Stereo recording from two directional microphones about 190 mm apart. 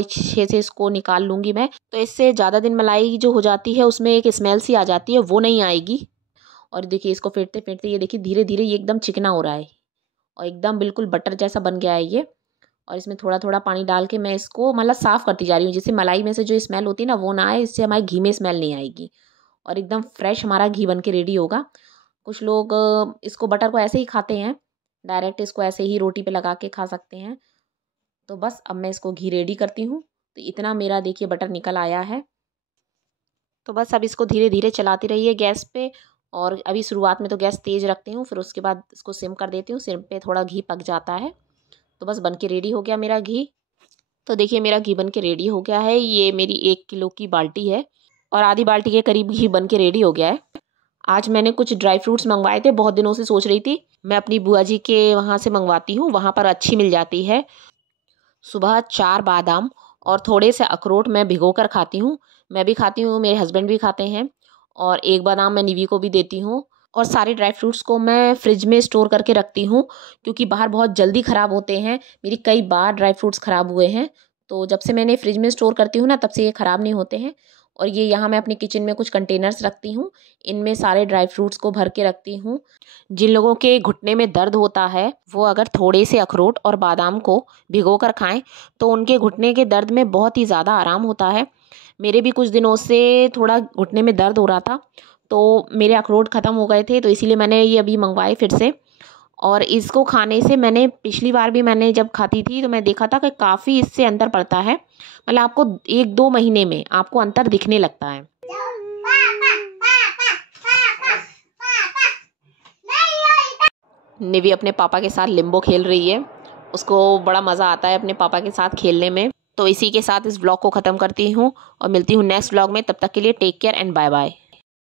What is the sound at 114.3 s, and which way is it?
A woman's voice, 45° right (ahead or behind).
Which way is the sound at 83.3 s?
45° right (ahead or behind).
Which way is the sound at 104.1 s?
40° right (ahead or behind).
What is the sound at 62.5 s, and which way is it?
Speech, 45° right (ahead or behind).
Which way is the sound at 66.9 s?
50° right (ahead or behind).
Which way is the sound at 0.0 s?
35° right (ahead or behind).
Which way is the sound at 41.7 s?
25° right (ahead or behind).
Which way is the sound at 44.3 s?
45° right (ahead or behind).